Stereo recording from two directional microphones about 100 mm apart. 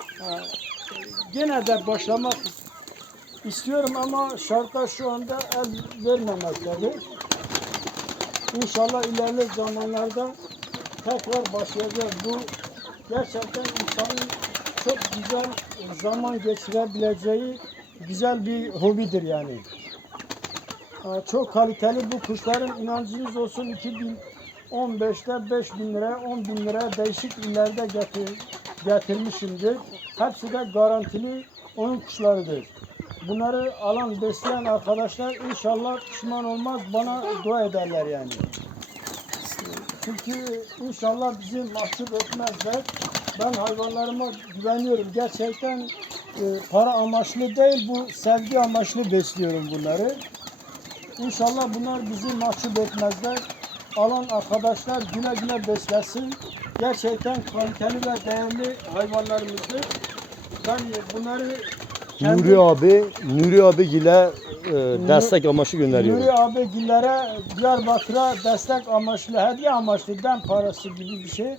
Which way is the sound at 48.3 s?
55° left (ahead or behind).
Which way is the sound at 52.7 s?
15° left (ahead or behind).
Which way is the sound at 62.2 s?
10° left (ahead or behind).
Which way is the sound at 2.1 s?
10° right (ahead or behind).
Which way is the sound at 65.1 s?
65° left (ahead or behind).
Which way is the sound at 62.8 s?
25° left (ahead or behind).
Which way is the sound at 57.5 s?
15° left (ahead or behind).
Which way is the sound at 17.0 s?
25° left (ahead or behind).